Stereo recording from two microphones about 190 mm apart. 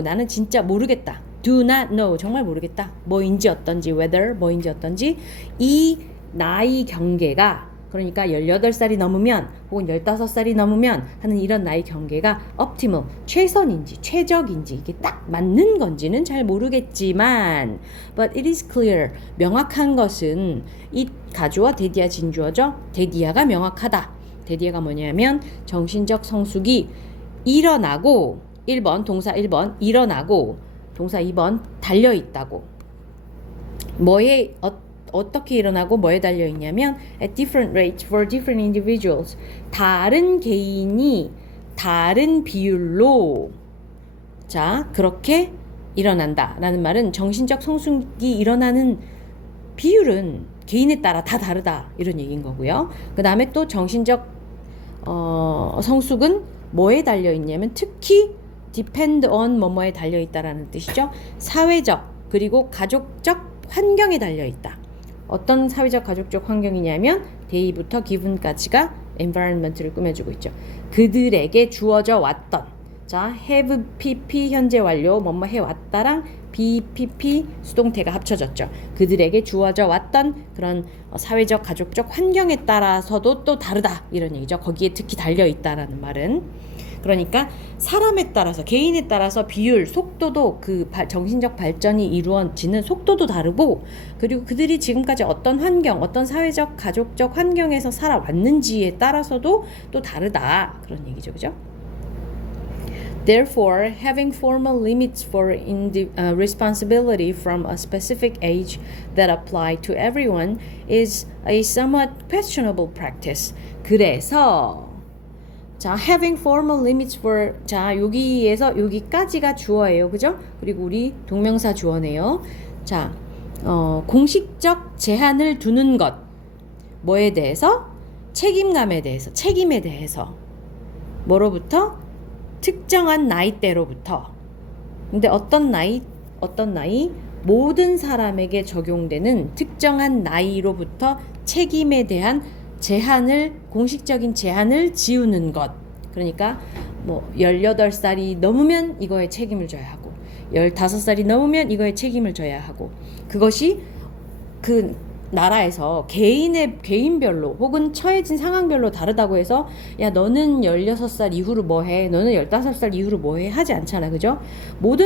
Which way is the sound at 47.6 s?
55° left (ahead or behind).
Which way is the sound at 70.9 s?
25° left (ahead or behind).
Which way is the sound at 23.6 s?
35° left (ahead or behind).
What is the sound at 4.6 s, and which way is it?
A woman's voice, 35° left (ahead or behind).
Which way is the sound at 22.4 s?
30° left (ahead or behind).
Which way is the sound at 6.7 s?
60° left (ahead or behind).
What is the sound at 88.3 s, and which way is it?
A woman's voice, 40° left (ahead or behind).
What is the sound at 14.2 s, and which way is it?
A woman's voice, 25° left (ahead or behind).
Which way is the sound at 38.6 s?
55° left (ahead or behind).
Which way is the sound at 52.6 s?
30° left (ahead or behind).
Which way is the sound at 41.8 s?
35° left (ahead or behind).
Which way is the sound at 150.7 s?
30° left (ahead or behind).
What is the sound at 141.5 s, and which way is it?
A woman's voice, 35° left (ahead or behind).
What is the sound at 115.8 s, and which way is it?
A woman's voice, 35° left (ahead or behind).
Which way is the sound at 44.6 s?
35° left (ahead or behind).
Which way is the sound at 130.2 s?
35° left (ahead or behind).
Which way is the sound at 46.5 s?
35° left (ahead or behind).